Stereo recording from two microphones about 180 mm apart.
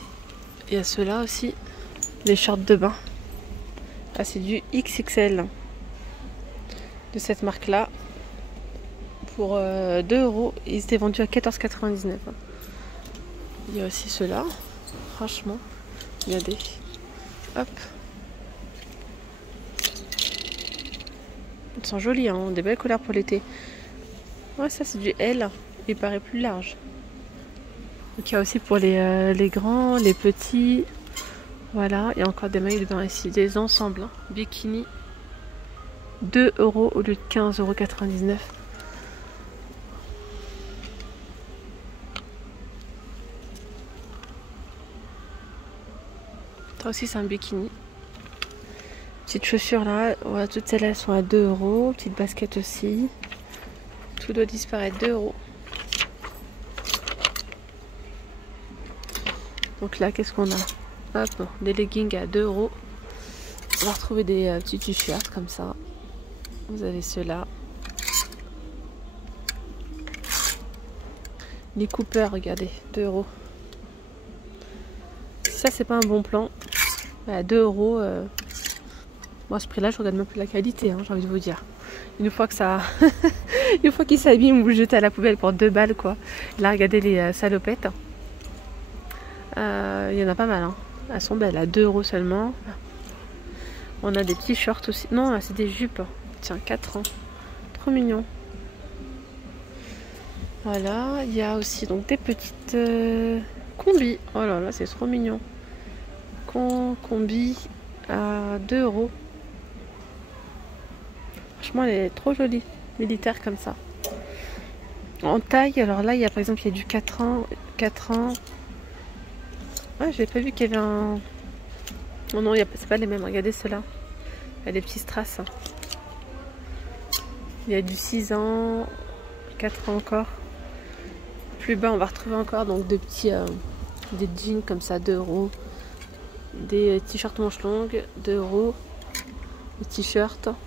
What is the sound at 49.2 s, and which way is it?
Speech, 5° right (ahead or behind).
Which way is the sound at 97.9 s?
10° right (ahead or behind).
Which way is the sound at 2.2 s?
15° right (ahead or behind).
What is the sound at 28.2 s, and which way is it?
Speech, 10° right (ahead or behind).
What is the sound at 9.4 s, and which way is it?
Speech, centre (ahead or behind).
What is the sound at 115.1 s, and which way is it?
Speech, centre (ahead or behind).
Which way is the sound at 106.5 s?
Centre (ahead or behind).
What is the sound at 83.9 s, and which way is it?
Speech, 30° right (ahead or behind).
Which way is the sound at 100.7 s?
Centre (ahead or behind).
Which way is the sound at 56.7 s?
25° left (ahead or behind).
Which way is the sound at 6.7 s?
Centre (ahead or behind).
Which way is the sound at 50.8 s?
15° right (ahead or behind).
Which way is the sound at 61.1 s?
5° left (ahead or behind).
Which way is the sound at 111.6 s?
Centre (ahead or behind).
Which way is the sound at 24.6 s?
5° left (ahead or behind).